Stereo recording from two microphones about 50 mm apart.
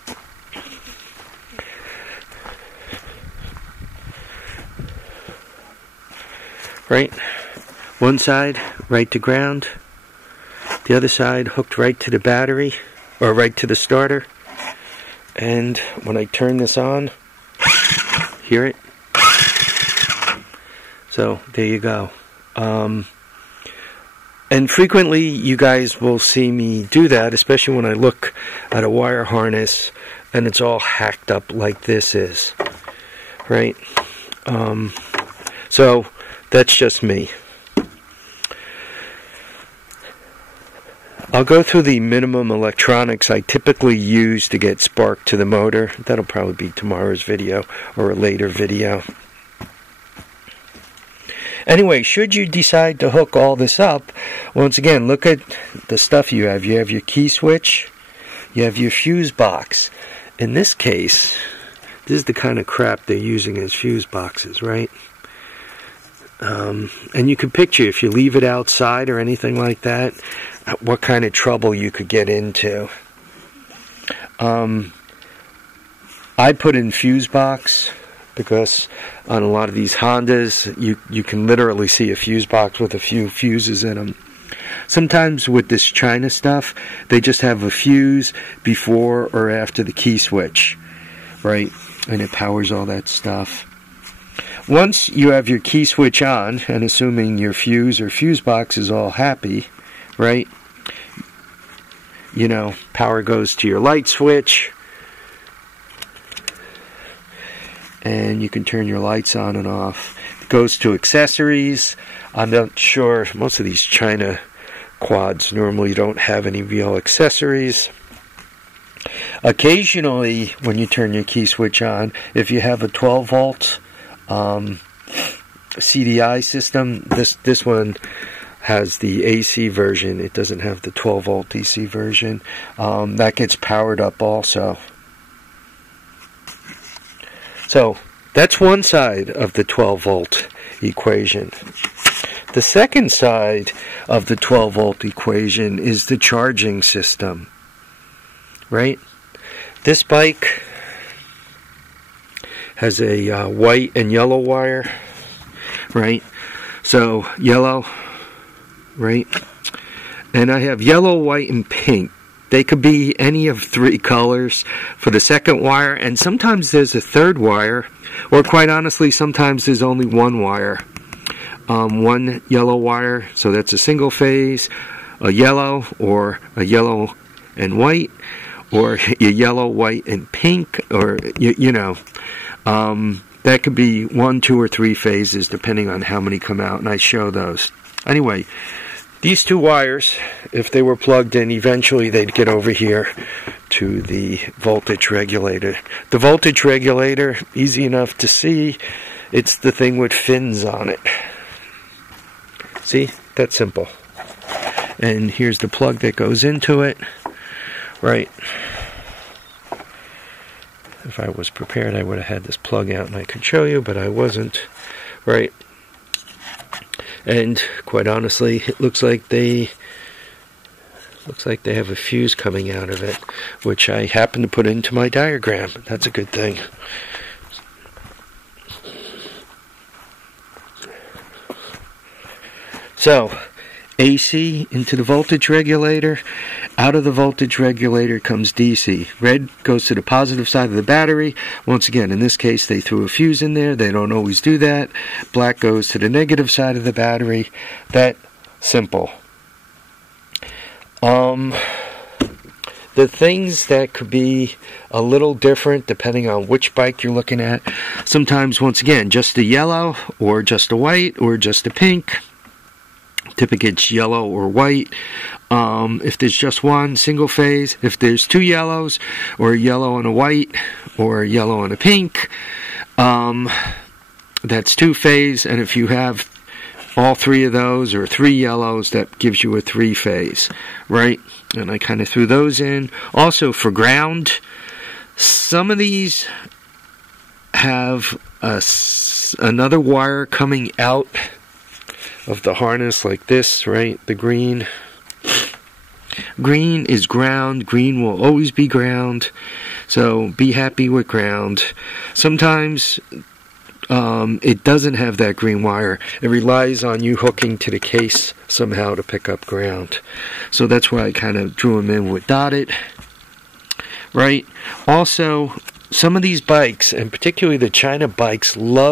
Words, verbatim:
Right? One side right to ground, the other side hooked right to the battery, or right to the starter. And when I turn this on, hear it? So there you go. Um, and frequently you guys will see me do that, especially when I look at a wire harness and it's all hacked up like this is. Right? Um, so that's just me. I'll go through the minimum electronics I typically use to get spark to the motor. That'll probably be tomorrow's video or a later video. Anyway, should you decide to hook all this up, once again, look at the stuff you have. You have your key switch, you have your fuse box. In this case, this is the kind of crap they're using as fuse boxes, right? Um, and you can picture, if you leave it outside or anything like that, what kind of trouble you could get into. Um, I put in fuse box because on a lot of these Hondas, you, you can literally see a fuse box with a few fuses in them. Sometimes with this China stuff, they just have a fuse before or after the key switch, right? And it powers all that stuff. Once you have your key switch on, and assuming your fuse or fuse box is all happy, right? You know, power goes to your light switch, and you can turn your lights on and off. It goes to accessories. I'm not sure, most of these China quads normally don't have any real accessories. Occasionally, when you turn your key switch on, if you have a twelve volt um, C D I system, this this one has the A C version. It doesn't have the twelve volt D C version. Um, that gets powered up also. So that's one side of the twelve volt equation. The second side of the twelve volt equation is the charging system. Right? This bike has a uh, white and yellow wire. Right? So yellow, right? And I have yellow, white, and pink. They could be any of three colors for the second wire, and sometimes there's a third wire, or quite honestly, sometimes there's only one wire. Um, one yellow wire, so that's a single phase, a yellow, or a yellow and white, or a yellow, white, and pink, or, you, you know, um, that could be one, two, or three phases, depending on how many come out, and I show those. Anyway, these two wires, if they were plugged in, eventually they'd get over here to the voltage regulator. The voltage regulator, easy enough to see, it's the thing with fins on it. See? That's simple. And here's the plug that goes into it. Right. If I was prepared, I would have had this plug out and I could show you, but I wasn't. Right. And quite honestly, it looks like they looks like they have a fuse coming out of it, which I happen to put into my diagram. That's a good thing. So, A C into the voltage regulator. Out of the voltage regulator comes D C. Red goes to the positive side of the battery. Once again, in this case, they threw a fuse in there. They don't always do that. Black goes to the negative side of the battery. That simple. Um, the things that could be a little different depending on which bike you're looking at. Sometimes, once again, just a yellow, or just a white, or just a pink. Typically it's yellow or white. Um, if there's just one, single phase. If there's two yellows, or a yellow and a white, or a yellow and a pink, um, that's two phase. And if you have all three of those, or three yellows, that gives you a three phase, right? And I kind of threw those in. Also for ground, some of these have a, another wire coming out of the harness like this, right? The green. Green is ground. Green will always be ground. So be happy with ground. Sometimes um, it doesn't have that green wire. It relies on you hooking to the case somehow to pick up ground. So that's why I kind of drew them in with dotted. Right? Also, some of these bikes, and particularly the China bikes, love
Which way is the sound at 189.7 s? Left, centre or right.
Left.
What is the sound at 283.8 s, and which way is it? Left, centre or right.
Speech, centre.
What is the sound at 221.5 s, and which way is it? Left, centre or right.
Speech, left.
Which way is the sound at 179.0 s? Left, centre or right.
Left.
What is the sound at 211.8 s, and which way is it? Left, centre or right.
Speech, left.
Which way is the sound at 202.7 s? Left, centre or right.
Left.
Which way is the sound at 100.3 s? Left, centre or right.
Left.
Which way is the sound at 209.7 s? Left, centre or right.
Left.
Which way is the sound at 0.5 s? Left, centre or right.
Left.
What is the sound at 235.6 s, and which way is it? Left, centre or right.
Speech, left.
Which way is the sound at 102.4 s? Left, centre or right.
Left.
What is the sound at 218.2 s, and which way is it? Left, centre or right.
Speech, left.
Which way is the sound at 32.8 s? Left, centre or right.
Left.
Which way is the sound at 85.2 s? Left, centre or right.
Left.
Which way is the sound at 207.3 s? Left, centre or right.
Left.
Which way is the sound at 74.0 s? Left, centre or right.
Left.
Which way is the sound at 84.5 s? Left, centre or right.
Left.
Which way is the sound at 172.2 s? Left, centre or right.
Left.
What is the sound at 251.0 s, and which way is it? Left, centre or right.
Speech, left.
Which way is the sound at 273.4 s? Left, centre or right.
Left.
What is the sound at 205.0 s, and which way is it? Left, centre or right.
Speech, left.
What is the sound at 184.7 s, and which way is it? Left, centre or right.
Speech, left.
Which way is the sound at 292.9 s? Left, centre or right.
Left.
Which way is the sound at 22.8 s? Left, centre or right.
Left.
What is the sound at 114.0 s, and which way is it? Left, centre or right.
Speech, left.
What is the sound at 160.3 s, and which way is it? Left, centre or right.
Speech, left.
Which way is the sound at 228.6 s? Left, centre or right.
Left.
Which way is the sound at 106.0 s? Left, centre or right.
Left.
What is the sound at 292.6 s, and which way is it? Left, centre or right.
Speech, centre.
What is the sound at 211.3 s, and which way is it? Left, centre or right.
Speech, left.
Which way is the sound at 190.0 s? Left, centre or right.
Left.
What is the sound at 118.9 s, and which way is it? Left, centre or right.
Speech, left.